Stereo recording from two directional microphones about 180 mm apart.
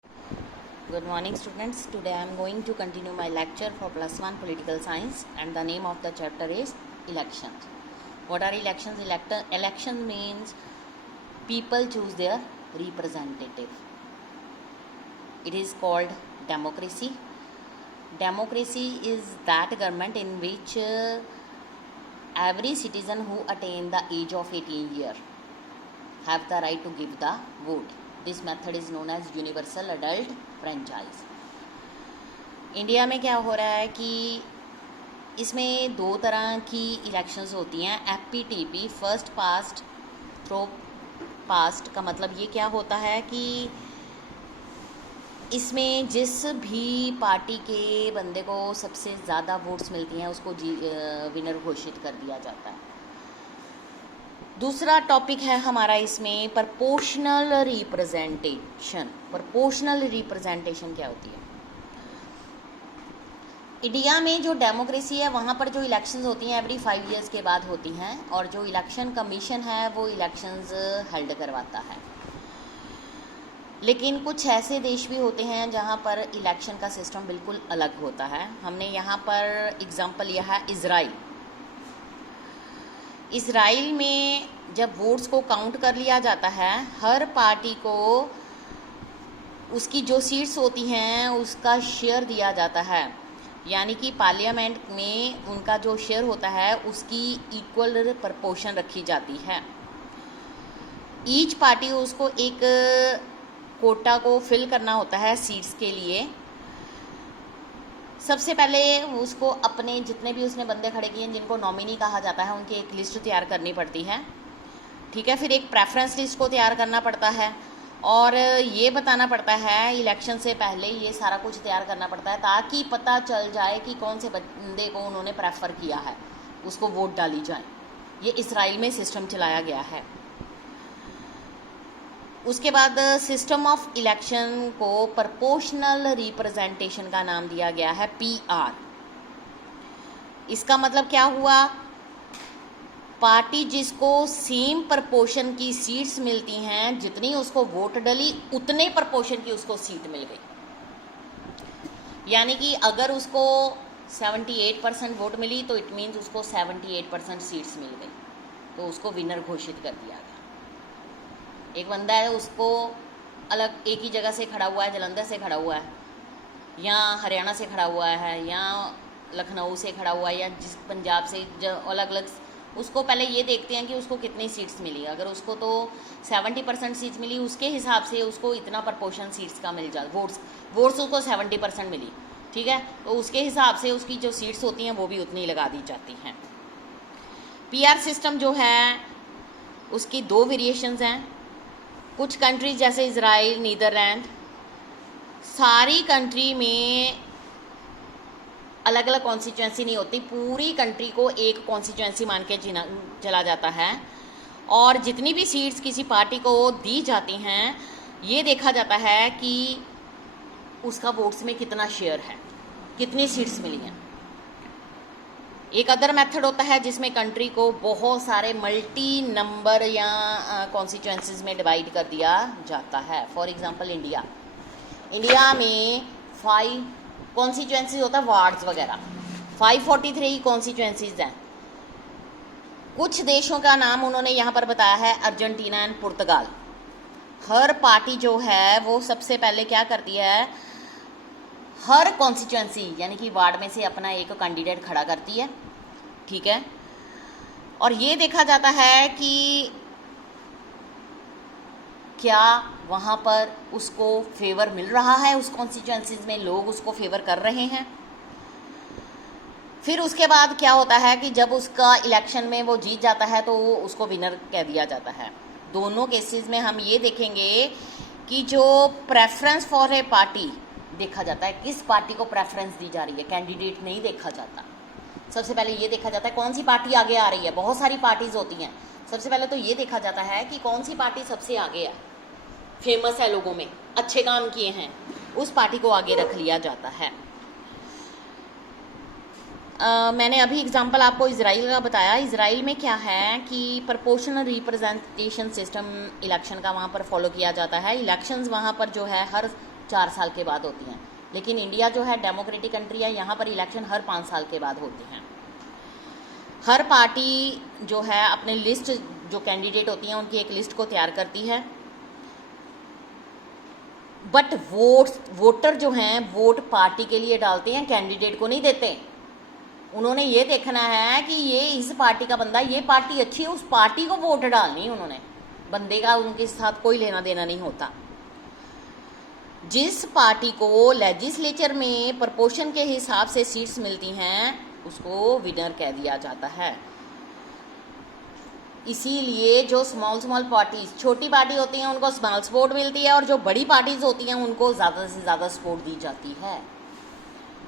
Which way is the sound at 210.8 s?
15° right (ahead or behind).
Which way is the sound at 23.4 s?
25° right (ahead or behind).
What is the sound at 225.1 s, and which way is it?
A woman's voice, 20° right (ahead or behind).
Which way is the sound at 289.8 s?
25° right (ahead or behind).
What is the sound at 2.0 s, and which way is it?
A woman's voice, 30° right (ahead or behind).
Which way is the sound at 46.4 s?
25° right (ahead or behind).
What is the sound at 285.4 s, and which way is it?
A woman's voice, 25° right (ahead or behind).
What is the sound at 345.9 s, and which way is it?
A woman's voice, 15° right (ahead or behind).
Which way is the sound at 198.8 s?
20° right (ahead or behind).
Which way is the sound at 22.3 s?
25° right (ahead or behind).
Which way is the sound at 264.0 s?
20° right (ahead or behind).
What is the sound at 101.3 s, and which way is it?
A woman's voice, 25° right (ahead or behind).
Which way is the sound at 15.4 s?
30° right (ahead or behind).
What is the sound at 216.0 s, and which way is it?
A woman's voice, 25° right (ahead or behind).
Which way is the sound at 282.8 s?
30° right (ahead or behind).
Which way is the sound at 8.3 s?
25° right (ahead or behind).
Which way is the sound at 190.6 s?
25° right (ahead or behind).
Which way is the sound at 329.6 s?
20° right (ahead or behind).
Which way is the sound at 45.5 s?
30° right (ahead or behind).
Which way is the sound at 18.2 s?
25° right (ahead or behind).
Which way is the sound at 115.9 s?
25° right (ahead or behind).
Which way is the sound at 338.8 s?
20° right (ahead or behind).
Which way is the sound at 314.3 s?
20° right (ahead or behind).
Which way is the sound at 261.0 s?
20° right (ahead or behind).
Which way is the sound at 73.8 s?
25° right (ahead or behind).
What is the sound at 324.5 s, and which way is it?
A woman's voice, 15° right (ahead or behind).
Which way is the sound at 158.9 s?
25° right (ahead or behind).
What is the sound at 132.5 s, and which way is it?
A woman's voice, 25° right (ahead or behind).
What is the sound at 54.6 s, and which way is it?
A woman's voice, 25° right (ahead or behind).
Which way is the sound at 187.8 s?
25° right (ahead or behind).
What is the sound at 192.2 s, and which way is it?
A woman's voice, 25° right (ahead or behind).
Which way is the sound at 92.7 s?
25° right (ahead or behind).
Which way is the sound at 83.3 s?
25° right (ahead or behind).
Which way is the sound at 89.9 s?
25° right (ahead or behind).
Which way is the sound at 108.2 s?
25° right (ahead or behind).